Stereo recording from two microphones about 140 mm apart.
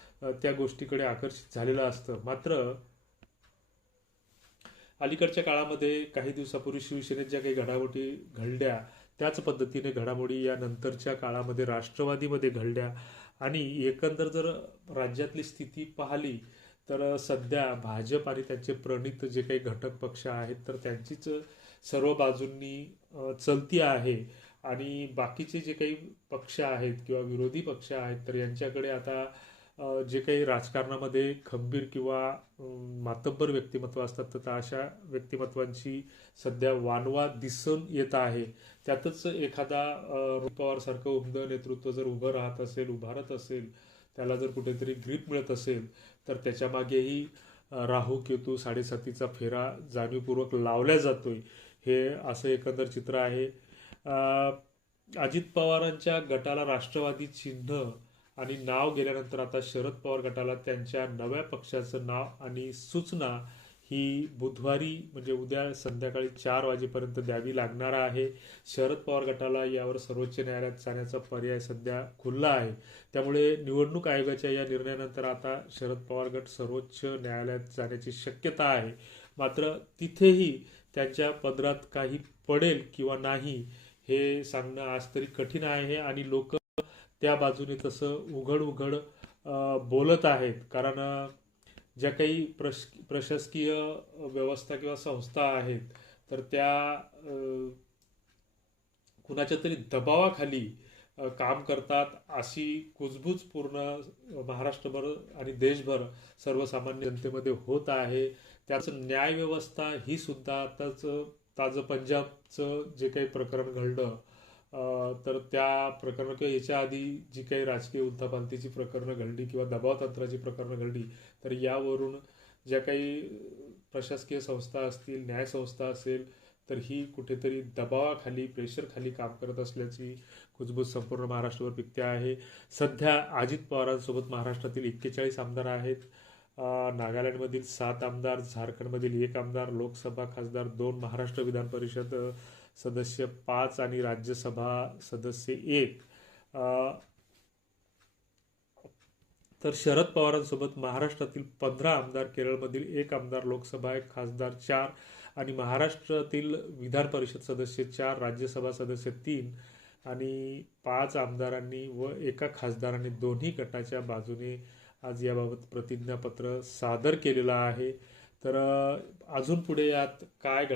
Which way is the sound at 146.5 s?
30° left (ahead or behind).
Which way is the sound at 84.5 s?
50° left (ahead or behind).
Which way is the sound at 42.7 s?
40° left (ahead or behind).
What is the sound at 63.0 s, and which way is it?
Speech, 50° left (ahead or behind).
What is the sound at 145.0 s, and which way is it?
Speech, 20° left (ahead or behind).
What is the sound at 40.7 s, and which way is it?
Speech, 30° left (ahead or behind).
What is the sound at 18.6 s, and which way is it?
Speech, 15° left (ahead or behind).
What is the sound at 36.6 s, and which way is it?
Speech, 30° left (ahead or behind).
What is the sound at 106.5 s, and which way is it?
Speech, 30° left (ahead or behind).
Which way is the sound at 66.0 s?
40° left (ahead or behind).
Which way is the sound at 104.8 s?
40° left (ahead or behind).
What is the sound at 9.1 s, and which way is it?
Speech, 20° left (ahead or behind).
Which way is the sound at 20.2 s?
25° left (ahead or behind).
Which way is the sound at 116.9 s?
30° left (ahead or behind).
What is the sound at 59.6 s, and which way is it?
Speech, 50° left (ahead or behind).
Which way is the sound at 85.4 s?
45° left (ahead or behind).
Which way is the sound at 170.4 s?
45° left (ahead or behind).